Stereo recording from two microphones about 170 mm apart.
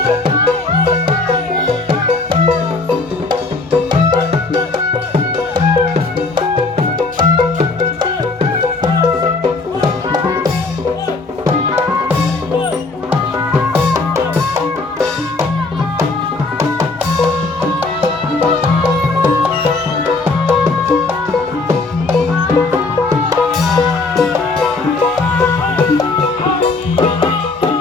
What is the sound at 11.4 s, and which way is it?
Music, 15° right (ahead or behind).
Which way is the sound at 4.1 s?
25° right (ahead or behind).